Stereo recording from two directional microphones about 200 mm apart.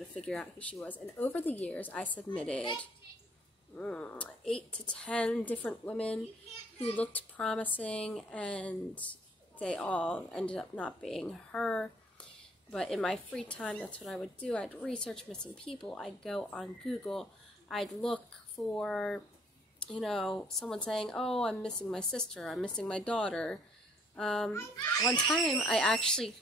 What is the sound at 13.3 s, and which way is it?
A woman's voice, 5° left (ahead or behind).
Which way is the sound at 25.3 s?
Centre (ahead or behind).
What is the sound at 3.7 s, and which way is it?
Speech, 5° left (ahead or behind).